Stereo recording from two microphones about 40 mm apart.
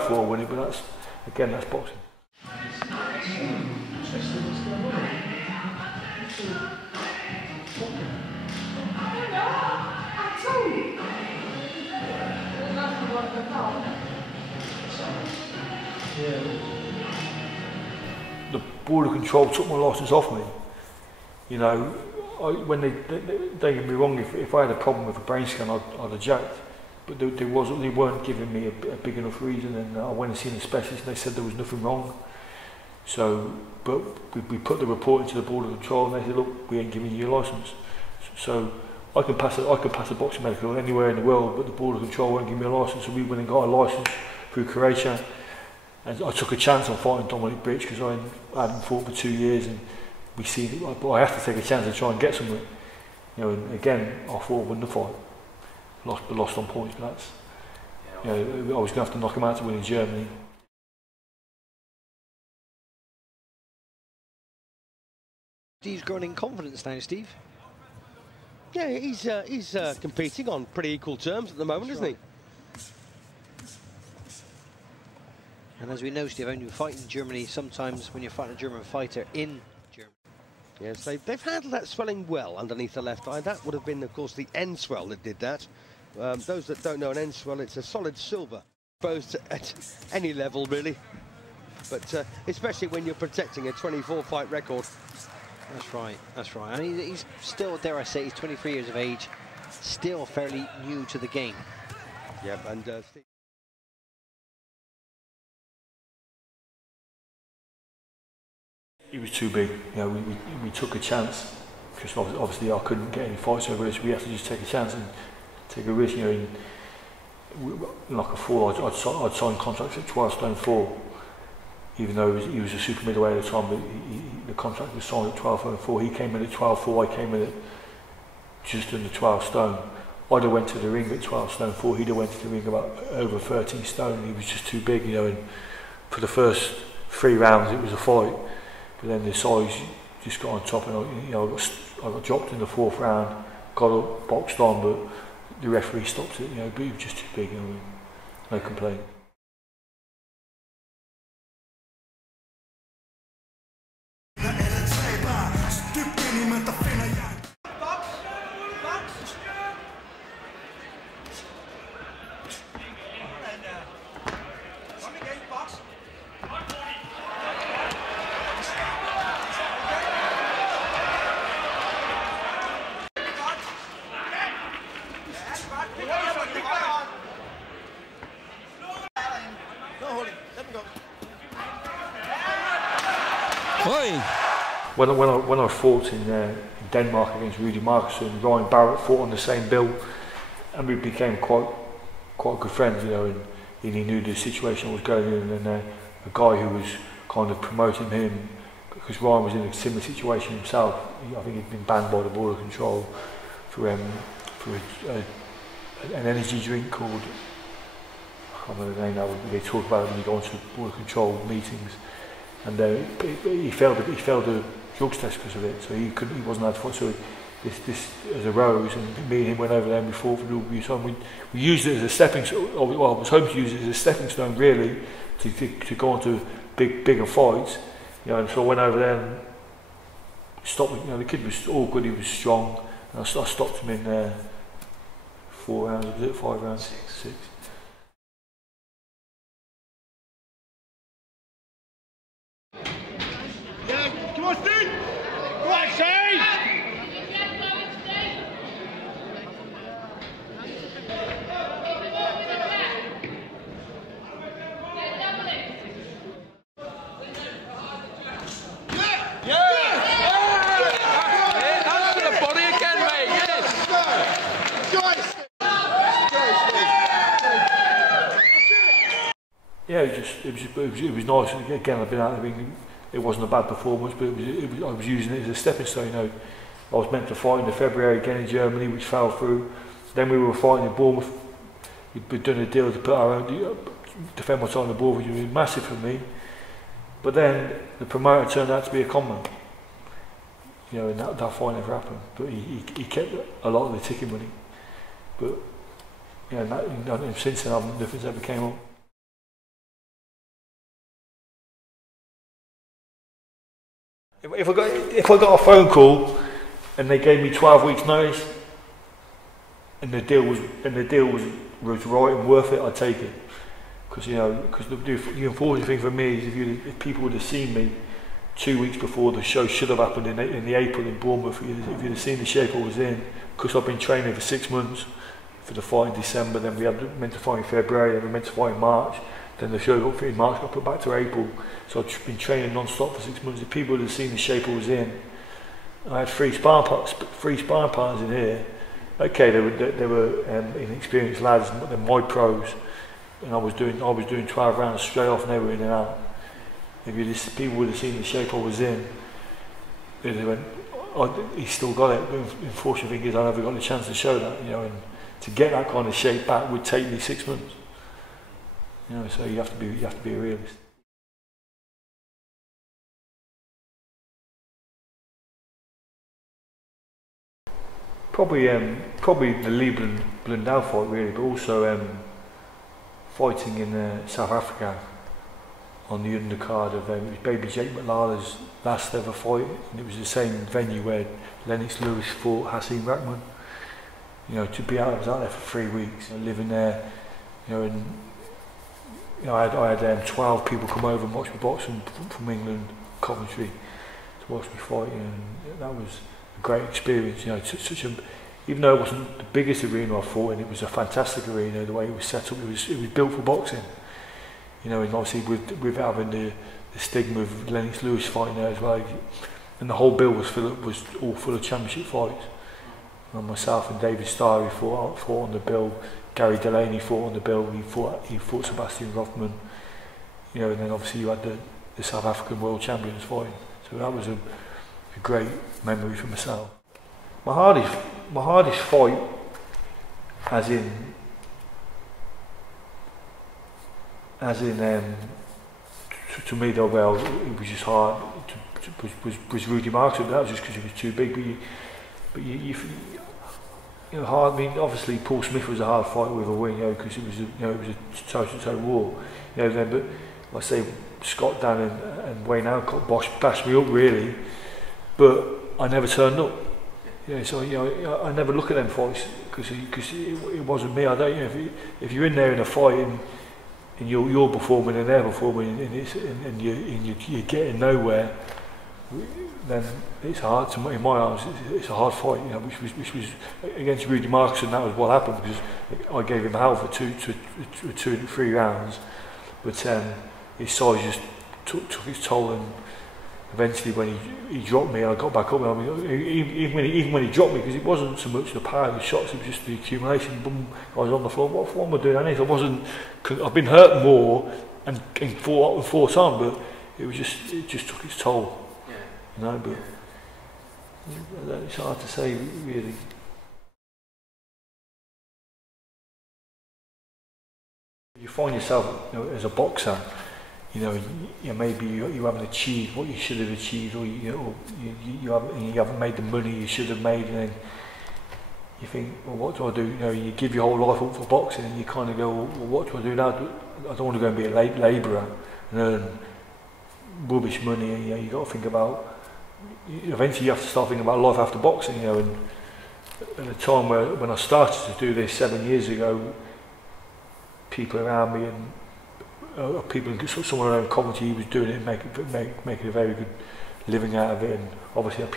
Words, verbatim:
floor winning, but that's, again, that's boxing. The border control took my license off me. You know, I, when they, they, they don't get me wrong, if, if I had a problem with a brain scan, I'd, I'd have joked. But there, there wasn't, they weren't giving me a, a big enough reason, and I went and seen a specialist, and they said there was nothing wrong. So, but we, we put the report into the border control, and they said, look, we ain't giving you your license. So I can pass a, I can pass a boxing medical anywhere in the world, but the border control won't give me a license. So we went and got a license through Croatia, and I took a chance on fighting Dominic Bridge because I hadn't fought for two years, and we see that, but I have to take a chance and try and get somewhere. You know, and again, I thought I wouldn't have fought. Lost, but lost on points, but that's, you know, I was going to have to knock him out to win in Germany. Steve's growing in confidence now, Steve. Yeah, he's uh, he's uh, competing on pretty equal terms at the moment, isn't he? And as we know, Steve, when you fight in Germany, sometimes when you're fighting a German fighter in Germany. Yes, they've, they've handled that swelling well underneath the left eye. That would have been, of course, the end swell that did that. Um, those that don't know an end swell, it's a solid silver, exposed at any level, really. But uh, especially when you're protecting a twenty-four fight record. That's right, that's right. And he, he's still, dare I say, he's twenty-three years of age, still fairly new to the game. Yep, and uh, Steve he was too big. You know, we, we, we took a chance because obviously I couldn't get any fights over it, so we had to just take a chance and take a risk. You know, and we, like a four, I'd, I'd, I'd signed contracts at twelve stone four, even though he was, he was a super middleweight at the time. But he, he, the contract was signed at twelve stone four. He came in at twelve four. I came in at just under twelve stone. I'd have went to the ring at twelve stone four. He'd have went to the ring about over thirteen stone. He was just too big, you know. And for the first three rounds, it was a fight. But then the size just got on top, and I, you know, I got, I got dropped in the fourth round, got up, boxed on, but the referee stopped it. You know, but he was just too big. You know, no complaint. When I, when I, when I fought in, uh, in Denmark against Rudy Markuson, and Ryan Barrett fought on the same bill, and we became quite quite good friends, you know, and, and he knew the situation I was going in, and uh, a guy who was kind of promoting him, because Ryan was in a similar situation himself. He, I think he'd been banned by the border control for um, for a, a, an energy drink called, I can't remember the name now, they talk about it when you go into border control meetings, and uh, he, he failed he failed the drugs test because of it, so he couldn't, he wasn't allowed to fight. So this this as arose, and me and him went over there and we fought for the abuse. We we used it as a stepping stone. Well, I was hoping to use it as a stepping stone, really, to to, to go on to big bigger fights. You know, and so I went over there and stopped. You know, the kid was all good. He was strong, and I, I stopped him in uh, four rounds. Was it five rounds? Six. Six. Yeah, it was just it was, it was it was nice. Again, I've been out of the ring. It wasn't a bad performance, but it was, it was I was using it as a stepping stone. You know, I was meant to fight in the February again in Germany, which fell through. Then we were fighting in Bournemouth. We'd done a deal to put our own defend my title in the Bournemouth, which was massive for me. But then the promoter turned out to be a con man, you know, and that, that fight never happened. But he, he, he kept a lot of the ticket money. But you know, that, and since then, nothing's ever came up. If, if I got if I got a phone call and they gave me twelve weeks notice, and the deal was and the deal was was right and worth it, I'd take it. Because you know, because the, the, the unfortunate thing for me is if, you, if people would have seen me two weeks before the show should have happened in, in the April in Bournemouth, if you'd, if you'd have seen the shape I was in, because I've been training for six months for the fight in December, then we had meant to fight in February, then we meant to fight in March, then the show got in March got put back to April. So I've been training non-stop for six months. If people would have seen the shape I was in, I had three sparring partners, three sparring partners in here. Okay, they were they, they were um, inexperienced lads, but they're my pros, and I was doing I was doing twelve rounds straight off, never in and out. If you just, people would have seen the shape I was in, they went, oh, he's still got it. The unfortunate thing is I never got the chance to show that, you know, and to get that kind of shape back would take me six months. You know, so you have to be you have to be a realist. Probably um, probably the Lee Blundell fight really, but also um, fighting in uh, South Africa on the undercard of um, it was Baby Jake McLawler's last ever fight, and it was the same venue where Lennox Lewis fought Hasim Rahman. You know, to be out, I was out there for three weeks, you know, living there. You know, and you know, I had, I had um, twelve people come over and watch me boxing from, from England, Coventry, to watch me fight, and that was a great experience. You know, such, such a, even though it wasn't the biggest arena I fought in, it was a fantastic arena. The way it was set up, it was it was built for boxing. You know, and obviously with with having the, the stigma of Lennox Lewis fighting there as well, and the whole bill was full of, was all full of championship fights. And myself and David Starr fought fought on the bill. Gary Delaney fought on the bill. He fought he fought Sebastian Rothman. You know, and then obviously you had the, the South African world champions fighting. So that was a, a great memory for myself. My hardest my hardest fight, as in. As in, um, to, to me though, well, it was just hard. To, to, was, was was Rudy Marks, but that was just because he was too big. But you, but you, you, you know, hard. I mean, obviously Paul Smith was a hard fight with a win, you know, because it was, a, you know, it was a toe-to-toe war. You know, then, but like I say, Scott Dan and, and Wayne Alcott bashed me up really, but I never turned up. Yeah, so you know, I never look at them fights because because it, it wasn't me. I don't. You know, if, you, if you're in there in a fight and and you're, you're performing and they're performing and, it's, and, and, you, and you, you're getting nowhere, then it's hard to, in my eyes, it's, it's a hard fight, you know, which was, which was against Rudy Marks, and that was what happened, because I gave him hell for two, two, two, two three rounds, but um, his size just took, took its toll, and eventually when he, he dropped me, I got back up. I mean, even when he, even when he dropped me, because it wasn't so much the power of the shots, it was just the accumulation. Boom, I was on the floor. What, what am I doing? I wasn't. I've been hurt more and, and fought and fought on, but it was just it just took its toll. Yeah. You know, but yeah. It's hard to say really. You find yourself, you know, as a boxer. You know, you, you maybe you, you haven't achieved what you should have achieved, or you, or you, you, haven't, you haven't made the money you should have made, and then you think, well, what do I do? You know, you give your whole life up for boxing, and you kind of go, well, what do I do now? I don't want to go and be a labourer and earn rubbish money. And, you know, you got to think about. Eventually, you have to start thinking about life after boxing. You know, and at the time where when I started to do this seven years ago, people around me and. Uh, people, someone around Coventry was doing it and making make, making a very good living out of it, and obviously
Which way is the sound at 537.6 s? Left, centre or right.
Centre.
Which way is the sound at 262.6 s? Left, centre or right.
Right.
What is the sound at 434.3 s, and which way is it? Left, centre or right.
A man's voice, centre.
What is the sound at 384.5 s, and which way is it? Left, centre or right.
Speech, centre.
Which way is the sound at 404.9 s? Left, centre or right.
Centre.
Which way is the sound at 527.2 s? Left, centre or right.
Centre.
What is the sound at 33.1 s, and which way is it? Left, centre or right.
Speech, centre.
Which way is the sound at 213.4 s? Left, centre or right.
Centre.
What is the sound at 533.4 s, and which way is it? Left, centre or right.
Speech, centre.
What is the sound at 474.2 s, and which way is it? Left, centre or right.
Speech, centre.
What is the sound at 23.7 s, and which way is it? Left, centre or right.
Speech, centre.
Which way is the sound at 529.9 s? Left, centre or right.
Centre.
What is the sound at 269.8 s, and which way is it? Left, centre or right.
A man's voice, centre.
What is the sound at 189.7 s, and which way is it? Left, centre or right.
A man's voice, centre.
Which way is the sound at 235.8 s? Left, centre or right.
Centre.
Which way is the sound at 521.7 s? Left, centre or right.
Centre.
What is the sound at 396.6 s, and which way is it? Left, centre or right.
Speech, centre.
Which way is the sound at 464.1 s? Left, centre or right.
Centre.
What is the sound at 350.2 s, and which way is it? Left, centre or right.
A man's voice, centre.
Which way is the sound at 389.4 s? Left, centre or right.
Centre.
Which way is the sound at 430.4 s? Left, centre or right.
Centre.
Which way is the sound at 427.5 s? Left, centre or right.
Centre.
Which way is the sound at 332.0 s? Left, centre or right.
Centre.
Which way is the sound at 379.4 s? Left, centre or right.
Centre.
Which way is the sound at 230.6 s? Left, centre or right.
Centre.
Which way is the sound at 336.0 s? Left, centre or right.
Centre.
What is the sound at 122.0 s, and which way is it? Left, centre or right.
Speech, centre.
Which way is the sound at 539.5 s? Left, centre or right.
Centre.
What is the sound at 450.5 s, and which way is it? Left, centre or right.
A man's voice, centre.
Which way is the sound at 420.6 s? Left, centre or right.
Centre.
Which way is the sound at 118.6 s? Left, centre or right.
Centre.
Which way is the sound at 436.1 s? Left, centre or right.
Centre.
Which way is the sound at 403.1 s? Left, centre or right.
Centre.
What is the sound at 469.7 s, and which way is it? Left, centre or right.
A man's voice, centre.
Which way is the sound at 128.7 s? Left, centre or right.
Centre.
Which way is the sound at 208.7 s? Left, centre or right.
Centre.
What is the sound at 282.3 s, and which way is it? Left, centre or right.
A man's voice, centre.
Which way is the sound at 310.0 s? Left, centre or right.
Centre.